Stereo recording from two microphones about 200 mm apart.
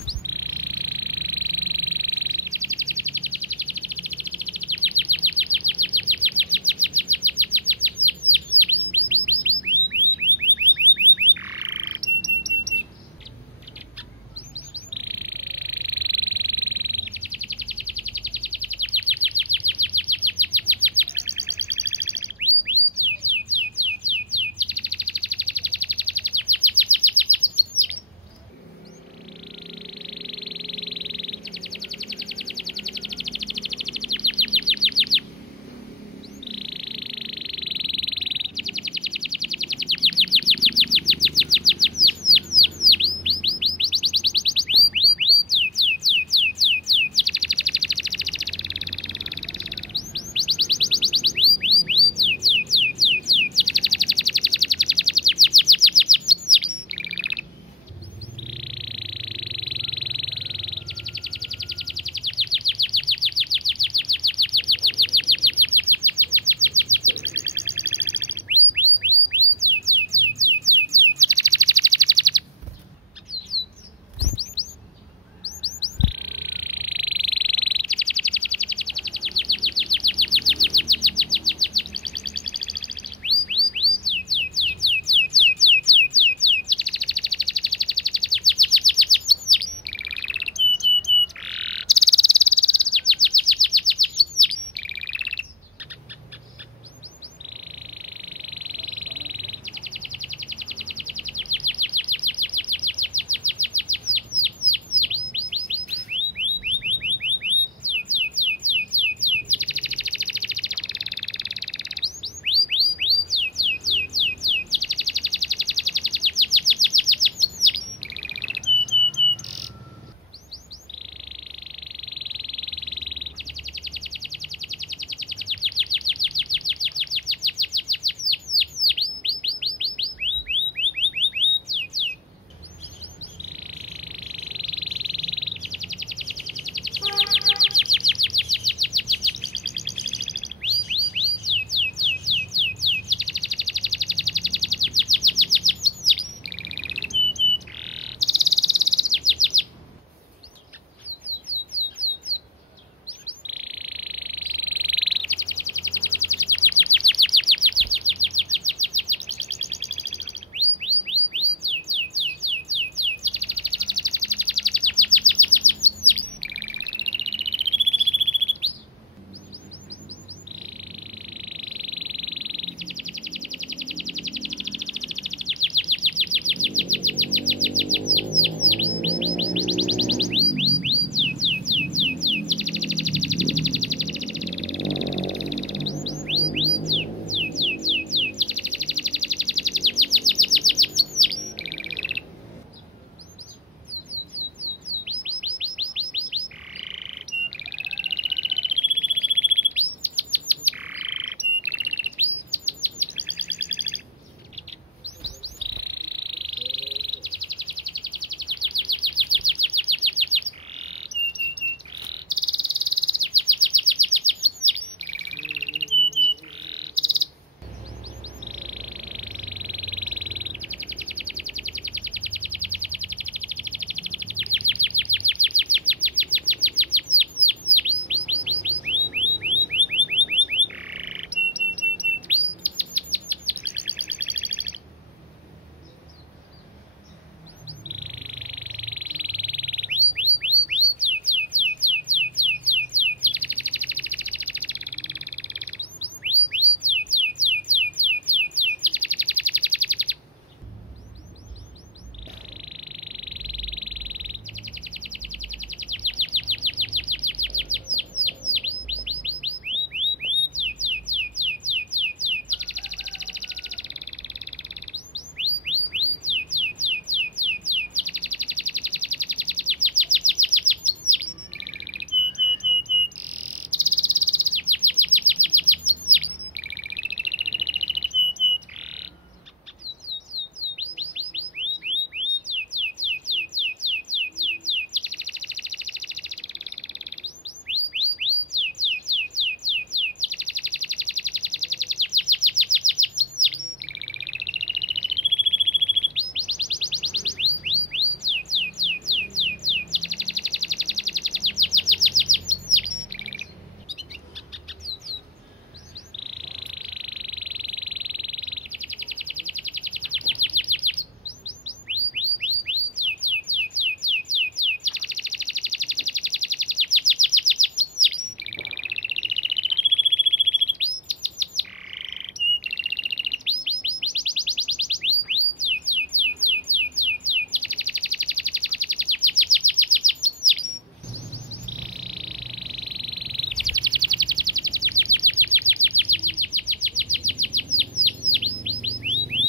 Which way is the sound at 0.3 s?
15° right (ahead or behind).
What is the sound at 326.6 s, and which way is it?
Bird, 10° right (ahead or behind).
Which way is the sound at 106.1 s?
5° right (ahead or behind).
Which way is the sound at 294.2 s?
Centre (ahead or behind).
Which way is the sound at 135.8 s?
5° right (ahead or behind).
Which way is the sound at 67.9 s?
10° right (ahead or behind).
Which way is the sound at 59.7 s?
5° left (ahead or behind).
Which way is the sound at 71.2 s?
15° right (ahead or behind).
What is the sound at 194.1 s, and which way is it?
Bird, 10° right (ahead or behind).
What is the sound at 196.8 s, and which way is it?
Frog, centre (ahead or behind).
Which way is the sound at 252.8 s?
5° right (ahead or behind).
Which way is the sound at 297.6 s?
5° right (ahead or behind).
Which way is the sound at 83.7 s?
Centre (ahead or behind).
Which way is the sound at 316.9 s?
5° right (ahead or behind).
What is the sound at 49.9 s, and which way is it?
Chirp, centre (ahead or behind).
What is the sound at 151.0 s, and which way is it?
Bird, 10° right (ahead or behind).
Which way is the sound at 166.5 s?
10° right (ahead or behind).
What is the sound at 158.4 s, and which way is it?
Bird, 35° right (ahead or behind).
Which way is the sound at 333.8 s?
20° right (ahead or behind).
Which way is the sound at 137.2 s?
Centre (ahead or behind).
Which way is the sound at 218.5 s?
5° right (ahead or behind).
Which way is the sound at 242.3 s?
5° right (ahead or behind).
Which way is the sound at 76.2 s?
15° right (ahead or behind).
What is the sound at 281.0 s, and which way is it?
Bird, 5° right (ahead or behind).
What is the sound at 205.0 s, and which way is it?
Chirp, 30° right (ahead or behind).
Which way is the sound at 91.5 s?
5° left (ahead or behind).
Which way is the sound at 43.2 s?
Centre (ahead or behind).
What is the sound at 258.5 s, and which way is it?
Bird, 5° right (ahead or behind).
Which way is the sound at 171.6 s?
5° right (ahead or behind).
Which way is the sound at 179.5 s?
5° right (ahead or behind).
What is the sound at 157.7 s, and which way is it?
Chirp, 30° right (ahead or behind).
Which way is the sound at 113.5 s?
Centre (ahead or behind).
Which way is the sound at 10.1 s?
15° right (ahead or behind).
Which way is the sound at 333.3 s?
Centre (ahead or behind).